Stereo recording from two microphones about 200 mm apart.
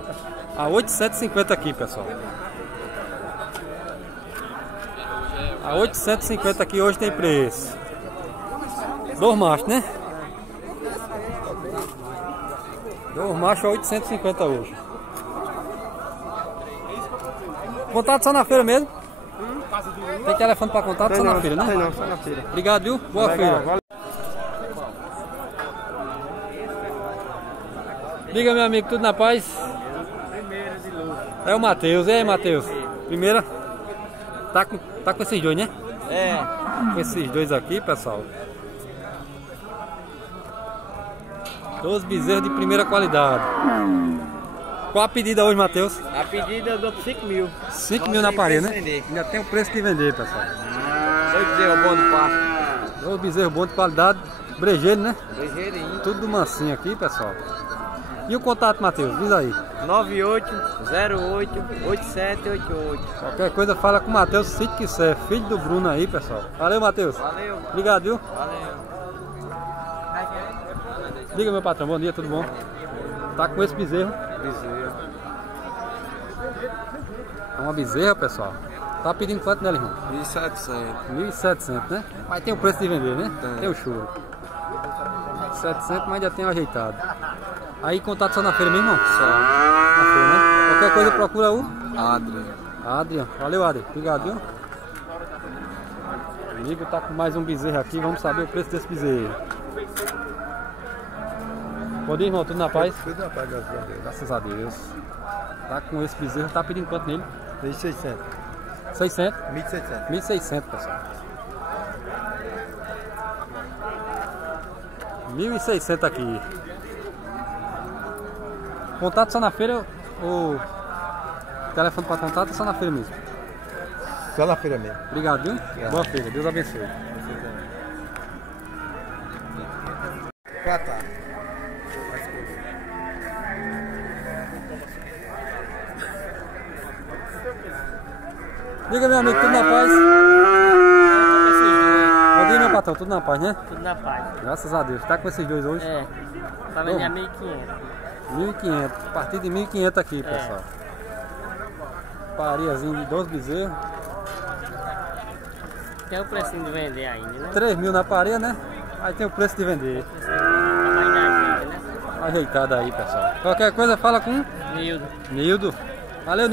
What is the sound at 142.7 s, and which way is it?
Speech, 20° left (ahead or behind).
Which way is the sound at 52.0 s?
15° right (ahead or behind).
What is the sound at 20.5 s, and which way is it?
Speech, 15° left (ahead or behind).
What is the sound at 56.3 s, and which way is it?
A man's voice, 15° left (ahead or behind).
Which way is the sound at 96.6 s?
Centre (ahead or behind).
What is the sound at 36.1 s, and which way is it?
Speech, 25° right (ahead or behind).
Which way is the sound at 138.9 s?
20° left (ahead or behind).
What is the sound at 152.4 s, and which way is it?
Speech, 20° left (ahead or behind).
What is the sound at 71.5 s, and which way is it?
Speech, 5° left (ahead or behind).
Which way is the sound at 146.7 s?
65° left (ahead or behind).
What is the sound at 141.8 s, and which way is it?
Livestock, 15° left (ahead or behind).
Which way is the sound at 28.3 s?
Centre (ahead or behind).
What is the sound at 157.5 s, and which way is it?
Speech, 20° left (ahead or behind).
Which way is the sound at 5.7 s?
Centre (ahead or behind).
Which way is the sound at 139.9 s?
15° right (ahead or behind).